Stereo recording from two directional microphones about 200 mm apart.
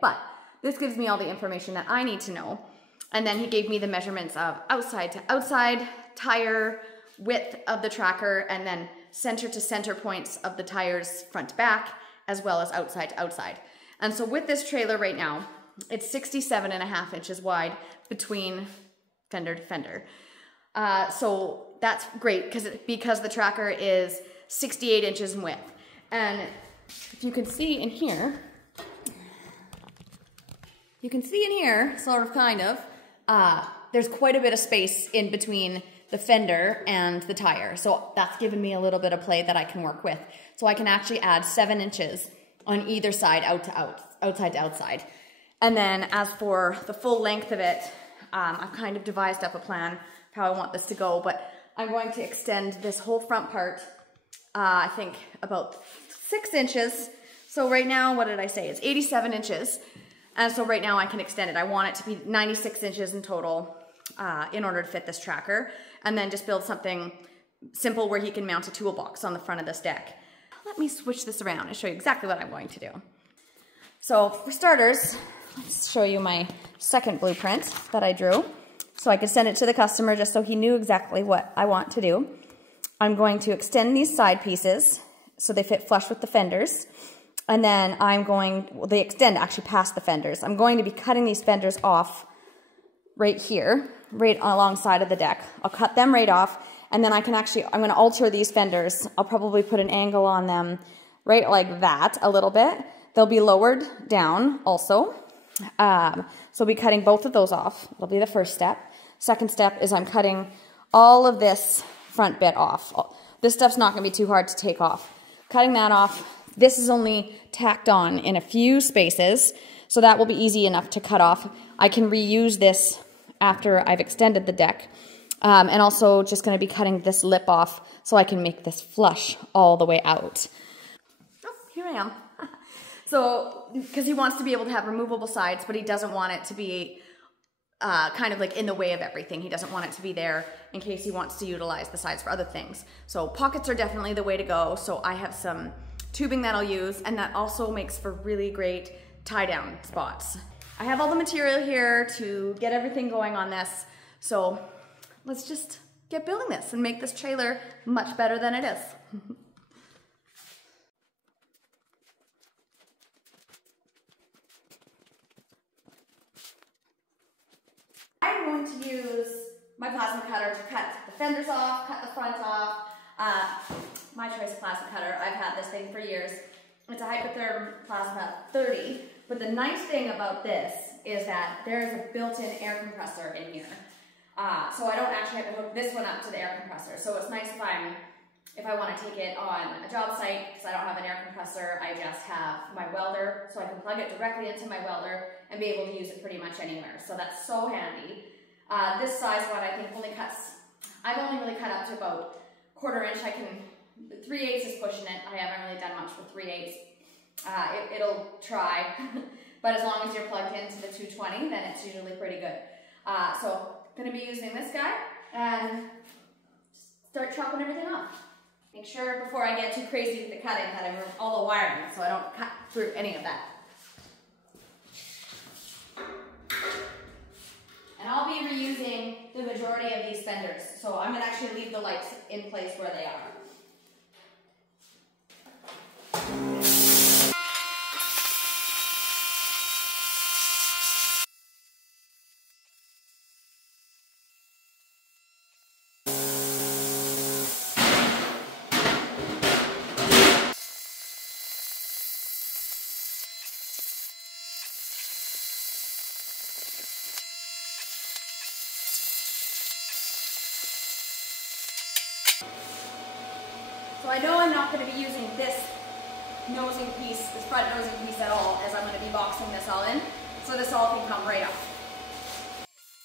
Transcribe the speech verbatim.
But this gives me all the information that I need to know. And then he gave me the measurements of outside to outside, tire width of the tracker, and then center to center points of the tires front to back, as well as outside to outside. And so with this trailer right now, it's sixty-seven and a half inches wide between fender to fender. Uh, so that's great because because the tracker is sixty-eight inches in width. And if you can see in here, you can see in here, sort of kind of, uh, there's quite a bit of space in between the fender and the tire. So that's given me a little bit of play that I can work with. So I can actually add seven inches on either side, out to out, outside to outside. And then as for the full length of it, um, I've kind of devised up a plan how I want this to go, but I'm going to extend this whole front part, uh, I think about six inches. So right now, what did I say? It's eighty-seven inches. And so right now I can extend it. I want it to be ninety-six inches in total uh, in order to fit this tracker. And then just build something simple where he can mount a toolbox on the front of this deck. Let me switch this around and show you exactly what I'm going to do. So for starters, let's show you my second blueprint that I drew. So I could send it to the customer just so he knew exactly what I want to do. I'm going to extend these side pieces so they fit flush with the fenders. And then I'm going, well, they extend actually past the fenders. I'm going to be cutting these fenders off right here, right alongside of the deck. I'll cut them right off, and then I can actually, I'm going to alter these fenders. I'll probably put an angle on them right like that a little bit. They'll be lowered down also. Um, so I'll be cutting both of those off. That'll be the first step. Second step is I'm cutting all of this front bit off. This stuff's not going to be too hard to take off. Cutting that off. This is only tacked on in a few spaces, so that will be easy enough to cut off. I can reuse this after I've extended the deck. Um, and also just going to be cutting this lip off so I can make this flush all the way out. Oh, here I am. So, because he wants to be able to have removable sides, but he doesn't want it to be uh, kind of like in the way of everything. He doesn't want it to be there in case he wants to utilize the sides for other things. So pockets are definitely the way to go. So I have some tubing that I'll use, and that also makes for really great tie-down spots. I have all the material here to get everything going on this. So let's just get building this and make this trailer much better than it is. I'm going to use my plasma cutter to cut the fenders off, cut the front off. Uh, my choice plasma cutter, I've had this thing for years. It's a Hypertherm Plasma thirty, but the nice thing about this is that there's a built-in air compressor in here. Uh, so I don't actually have to hook this one up to the air compressor. So it's nice if I'm, if I want to take it on a job site, because I don't have an air compressor, I just have my welder, so I can plug it directly into my welder and be able to use it pretty much anywhere. So that's so handy. Uh, this size one I think only cuts, I've only really cut up to about quarter inch. I can, three eighths is pushing it. I haven't really done much with three eighths. Uh, it, it'll try, but as long as you're plugged into the two twenty, then it's usually pretty good. Uh, so I'm going to be using this guy and start chopping everything off. Make sure before I get too crazy with the cutting that I remove all the wiring so I don't cut through any of that. And I'll be reusing the majority of these fenders, so I'm going to actually leave the lights in place where they are. So I know I'm not going to be using this nosing piece, this front nosing piece at all, as I'm going to be boxing this all in, so this all can come right off.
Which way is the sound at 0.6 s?
15° right (ahead or behind).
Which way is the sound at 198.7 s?
10° right (ahead or behind).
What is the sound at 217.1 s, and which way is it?
Speech, 10° right (ahead or behind).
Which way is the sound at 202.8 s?
10° right (ahead or behind).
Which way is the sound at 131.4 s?
10° right (ahead or behind).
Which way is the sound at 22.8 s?
Centre (ahead or behind).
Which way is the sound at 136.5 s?
5° right (ahead or behind).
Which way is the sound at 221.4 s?
10° right (ahead or behind).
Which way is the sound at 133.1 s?
5° right (ahead or behind).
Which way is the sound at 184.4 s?
10° right (ahead or behind).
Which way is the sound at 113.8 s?
20° left (ahead or behind).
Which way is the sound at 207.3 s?
10° right (ahead or behind).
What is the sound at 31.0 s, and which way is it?
A woman's voice, 45° left (ahead or behind).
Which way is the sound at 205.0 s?
10° right (ahead or behind).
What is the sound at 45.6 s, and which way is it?
A woman's voice, 10° left (ahead or behind).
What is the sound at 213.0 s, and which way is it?
A woman's voice, 10° right (ahead or behind).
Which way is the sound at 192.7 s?
10° right (ahead or behind).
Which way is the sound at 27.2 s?
20° left (ahead or behind).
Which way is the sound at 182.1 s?
10° right (ahead or behind).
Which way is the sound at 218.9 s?
5° right (ahead or behind).